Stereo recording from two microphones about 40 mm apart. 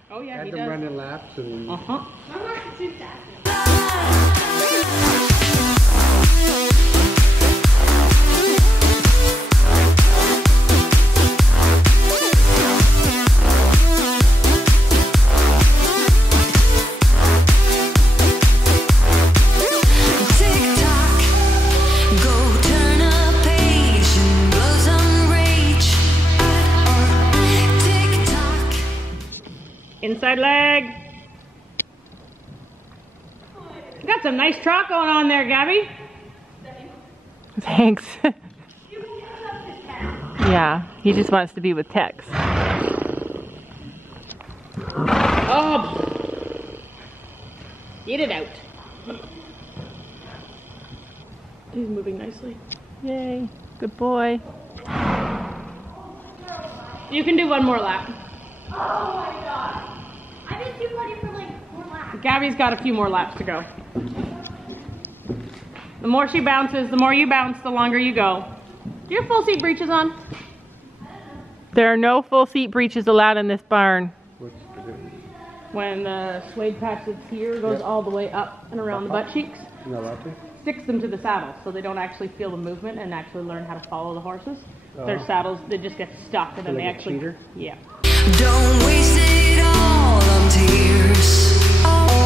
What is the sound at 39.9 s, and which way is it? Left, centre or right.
Music, right.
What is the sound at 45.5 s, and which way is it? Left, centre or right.
Speech, centre.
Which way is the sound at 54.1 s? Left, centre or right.
Centre.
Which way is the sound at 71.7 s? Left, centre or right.
Centre.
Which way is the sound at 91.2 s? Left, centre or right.
Centre.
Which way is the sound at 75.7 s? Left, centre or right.
Right.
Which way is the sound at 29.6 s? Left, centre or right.
Right.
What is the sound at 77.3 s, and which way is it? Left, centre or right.
A man's voice, right.